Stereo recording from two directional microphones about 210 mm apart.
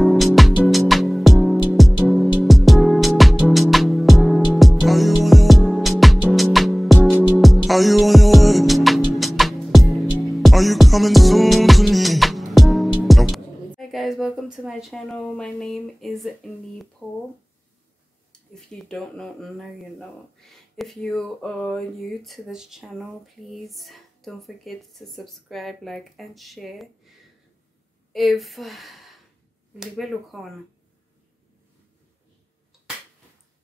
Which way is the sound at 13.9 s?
Centre (ahead or behind).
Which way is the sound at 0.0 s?
Centre (ahead or behind).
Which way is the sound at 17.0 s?
5° left (ahead or behind).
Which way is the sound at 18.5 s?
5° left (ahead or behind).